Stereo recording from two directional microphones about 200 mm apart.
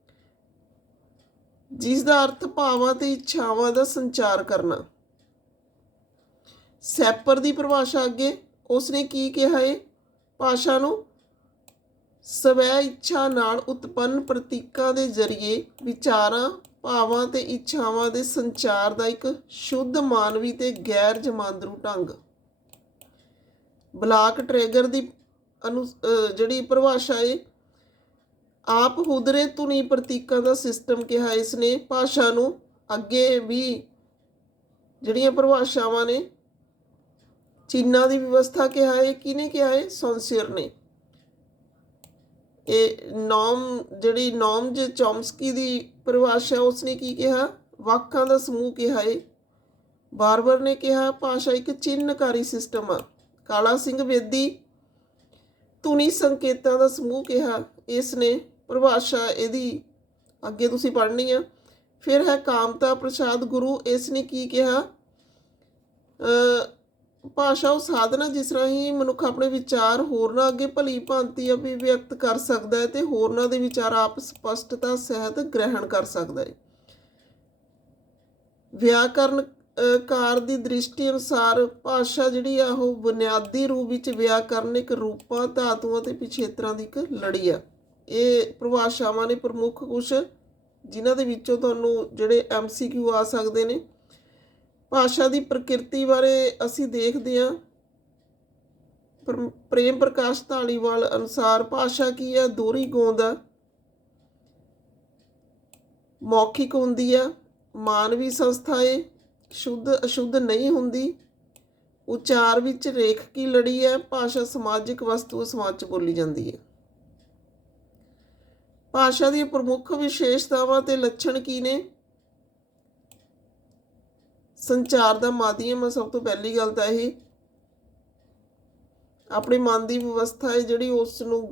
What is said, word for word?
ਜਿਸ ਦਾ ਅਰਥ ਭਾਵਾਂ ਤੇ ਇੱਛਾਵਾਂ ਦਾ ਸੰਚਾਰ ਕਰਨਾ। ਸੈਪਰ ਦੀ ਪਰਿਭਾਸ਼ਾ ਅੱਗੇ ਉਸਨੇ ਕੀ ਕਿਹਾ ਹੈ? ਭਾਸ਼ਾ ਨੂੰ ਸਵੈ ਇੱਛਾ ਨਾਲ ਉਤਪੰਨ ਪ੍ਰਤੀਕਾਂ ਦੇ ਜ਼ਰੀਏ ਵਿਚਾਰਾਂ, ਭਾਵਾਂ ਤੇ ਇੱਛਾਵਾਂ ਦੇ ਸੰਚਾਰ ਦਾ ਇੱਕ ਸ਼ੁੱਧ ਮਾਨਵੀ ਤੇ ਗੈਰ ਜਮਾਂਦਰੂ ਢੰਗ। ਬਲਾਕ ਟ੍ਰੈਗਰ ਦੀ ਅਨੁ ਜਿਹੜੀ ਪਰਿਭਾਸ਼ਾ ਹੈ, ਆਪ ਹੁਦਰੇ ਧੁਨੀ ਪ੍ਰਤੀਕਾਂ ਦਾ ਸਿਸਟਮ ਕਿਹਾ ਇਸਨੇ ਭਾਸ਼ਾ ਨੂੰ। ਅੱਗੇ ਵੀ ਜਿਹੜੀਆਂ ਪਰਿਭਾਸ਼ਾਵਾਂ ਨੇ, ਚਿੰਨ੍ਹਾਂ ਦੀ ਵਿਵਸਥਾ ਕਿਹਾ ਹੈ, ਕਿਹਨੇ ਕਿਹਾ ਹੈ? ਸੌਂਸੀਅਰ ਨੇ। ਇਹ ਨੌਮ ਜਿਹੜੀ ਨੌਮ ਜੇ ਚੌਮਸਕੀ ਦੀ ਪਰਿਭਾਸ਼ਾ ਉਸਨੇ ਕੀ ਕਿਹਾ? ਵਾਕਾਂ ਦਾ ਸਮੂਹ ਕਿਹਾ ਹੈ। ਬਾਰਬਰ ਨੇ ਕਿਹਾ ਭਾਸ਼ਾ ਇੱਕ ਚਿੰਨ੍ਹਕਾਰੀ ਸਿਸਟਮ ਆ। ਕਾਲਾ ਸਿੰਘ ਬੇਦੀ ਧੁਨੀ ਸੰਕੇਤਾਂ ਦਾ ਸਮੂਹ ਕਿਹਾ ਇਸ ਨੇ ਪਰਿਭਾਸ਼ਾ ਇਹਦੀ, ਅੱਗੇ ਤੁਸੀਂ ਪੜ੍ਹਨੀ ਆ। ਫਿਰ ਹੈ ਕਾਮਤਾ ਪ੍ਰਸਾਦ ਗੁਰੂ, ਇਸ ਨੇ ਕੀ ਕਿਹਾ? ਭਾਸ਼ਾ ਉਹ ਸਾਧਨ ਹੈ ਜਿਸ ਰਾਹੀਂ ਮਨੁੱਖ ਆਪਣੇ ਵਿਚਾਰ ਹੋਰਨਾਂ ਅੱਗੇ ਭਲੀ ਭਾਂਤੀ ਅਭਿਵਿਅਕਤ ਕਰ ਸਕਦਾ ਹੈ ਤੇ ਹੋਰਨਾਂ ਦੇ ਵਿਚਾਰ ਆਪ ਸਪਸ਼ਟਤਾ ਸਹਿਤ ਗ੍ਰਹਿਣ ਕਰ ਸਕਦਾ ਹੈ। ਵਿਆਕਰਨ ਕਾਰ ਦੀ ਦ੍ਰਿਸ਼ਟੀ ਅਨੁਸਾਰ ਭਾਸ਼ਾ ਜਿਹੜੀ ਆ ਉਹ ਬੁਨਿਆਦੀ ਰੂਪ ਵਿੱਚ ਵਿਆਕਰਨਿਕ ਰੂਪਾਂ, ਧਾਤੂਆਂ ਤੇ ਪਿਛੇਤਰਾਂ ਦੀ ਇੱਕ ਲੜੀ ਆ। ਇਹ ਪਰਿਭਾਸ਼ਾਵਾਂ ਨੇ ਪ੍ਰਮੁੱਖ ਕੁਛ, ਜਿਨ੍ਹਾਂ ਦੇ ਵਿੱਚੋਂ ਤੁਹਾਨੂੰ ਜਿਹੜੇ ਐਮ ਸੀ ਕਿਊ ਆ ਸਕਦੇ ਨੇ। ਭਾਸ਼ਾ ਦੀ ਪ੍ਰਕਿਰਤੀ ਬਾਰੇ ਅਸੀਂ ਦੇਖਦੇ ਹਾਂ। ਪ੍ਰੇਮ ਪ੍ਰਕਾਸ਼ ਧਾਲੀਵਾਲ ਅਨੁਸਾਰ ਭਾਸ਼ਾ ਕੀ ਆ? ਦੋਹਰੀ ਗੋਂਦ ਆ, ਮੌਖਿਕ ਹੁੰਦੀ ਆ, ਮਾਨਵੀ ਸੰਸਥਾ ਏ, ਸ਼ੁੱਧ ਅਸ਼ੁੱਧ ਨਹੀਂ ਹੁੰਦੀ, ਉਚਾਰ ਵਿੱਚ ਰੇਖਕੀ ਲੜੀ ਹੈ। ਭਾਸ਼ਾ ਸਮਾਜਿਕ ਵਸਤੂ ਸਮਾਜ 'ਚ ਬੋਲੀ ਜਾਂਦੀ ਹੈ। ਭਾਸ਼ਾ ਦੀਆਂ ਪ੍ਰਮੁੱਖ ਵਿਸ਼ੇਸ਼ਤਾਵਾਂ ਤੇ ਲੱਛਣ ਕੀ ਨੇ? ਸੰਚਾਰ ਦਾ ਮਾਧਿਅਮ, ਸਭ ਤੋਂ ਪਹਿਲੀ ਗੱਲ ਤਾਂ ਇਹ। ਆਪਣੇ ਮਨ ਦੀ ਵਿਵਸਥਾ ਹੈ ਜਿਹੜੀ ਉਸ ਨੂੰ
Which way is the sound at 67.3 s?
20° left (ahead or behind).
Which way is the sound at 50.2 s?
20° left (ahead or behind).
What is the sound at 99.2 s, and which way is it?
Speech, 15° left (ahead or behind).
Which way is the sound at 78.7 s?
15° left (ahead or behind).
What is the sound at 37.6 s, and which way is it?
Speech, 20° left (ahead or behind).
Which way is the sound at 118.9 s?
20° left (ahead or behind).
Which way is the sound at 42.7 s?
20° left (ahead or behind).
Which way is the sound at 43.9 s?
20° left (ahead or behind).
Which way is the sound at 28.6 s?
15° left (ahead or behind).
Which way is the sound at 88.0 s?
20° left (ahead or behind).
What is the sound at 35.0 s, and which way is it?
Speech, 20° left (ahead or behind).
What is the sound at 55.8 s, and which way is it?
Speech, 20° left (ahead or behind).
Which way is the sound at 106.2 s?
15° left (ahead or behind).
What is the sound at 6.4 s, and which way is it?
A woman's voice, 20° left (ahead or behind).